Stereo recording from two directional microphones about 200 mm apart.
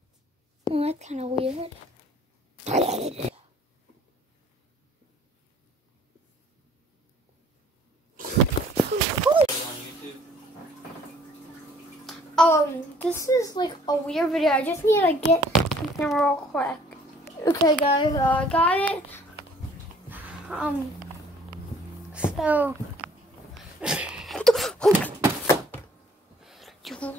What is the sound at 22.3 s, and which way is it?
Speech, 5° right (ahead or behind).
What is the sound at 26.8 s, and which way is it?
Speech, 5° left (ahead or behind).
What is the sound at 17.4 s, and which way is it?
A woman's voice, 20° left (ahead or behind).